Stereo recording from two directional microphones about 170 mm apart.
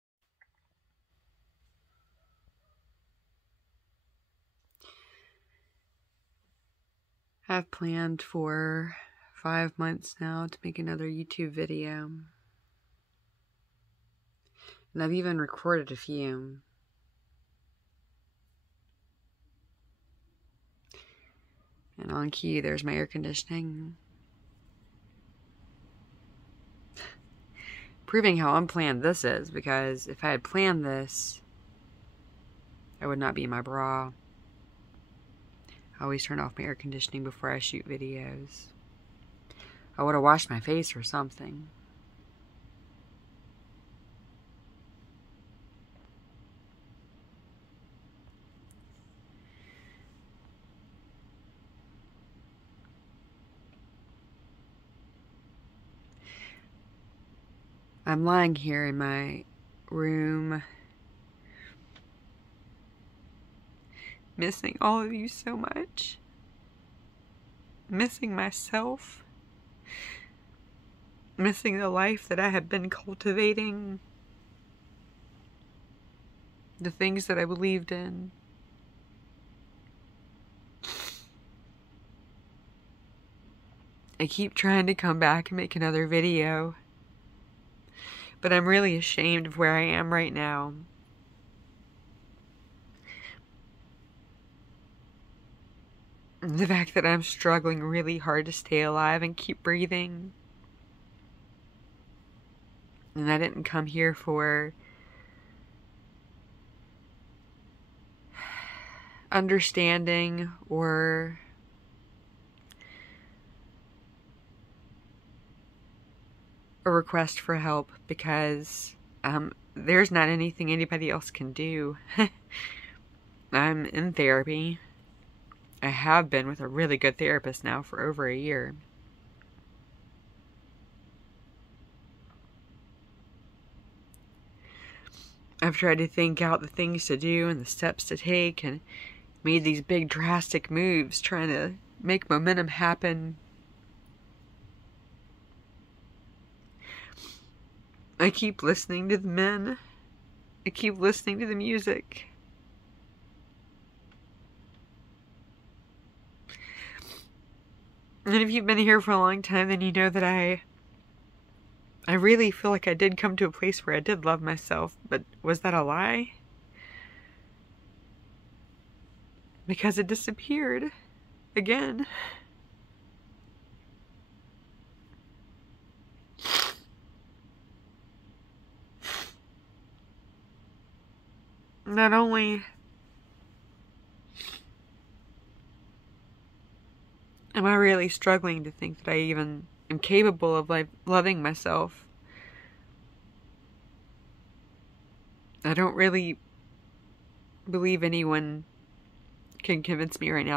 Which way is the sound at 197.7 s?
10° left (ahead or behind).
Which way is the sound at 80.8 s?
15° left (ahead or behind).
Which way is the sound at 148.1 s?
10° left (ahead or behind).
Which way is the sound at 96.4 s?
10° left (ahead or behind).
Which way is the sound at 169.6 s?
10° left (ahead or behind).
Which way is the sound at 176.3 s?
20° left (ahead or behind).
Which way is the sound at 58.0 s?
10° left (ahead or behind).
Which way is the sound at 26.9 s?
10° left (ahead or behind).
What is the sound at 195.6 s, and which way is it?
Speech, 10° left (ahead or behind).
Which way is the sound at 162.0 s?
10° left (ahead or behind).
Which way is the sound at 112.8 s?
10° left (ahead or behind).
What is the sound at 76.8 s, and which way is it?
Speech, 10° left (ahead or behind).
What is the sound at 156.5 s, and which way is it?
Mechanisms, 10° left (ahead or behind).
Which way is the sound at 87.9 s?
15° left (ahead or behind).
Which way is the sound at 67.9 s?
10° left (ahead or behind).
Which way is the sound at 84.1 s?
10° left (ahead or behind).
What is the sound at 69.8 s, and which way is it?
Gasp, 10° left (ahead or behind).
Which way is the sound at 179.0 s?
15° left (ahead or behind).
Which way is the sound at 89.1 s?
10° left (ahead or behind).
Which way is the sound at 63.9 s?
10° left (ahead or behind).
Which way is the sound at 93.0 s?
10° left (ahead or behind).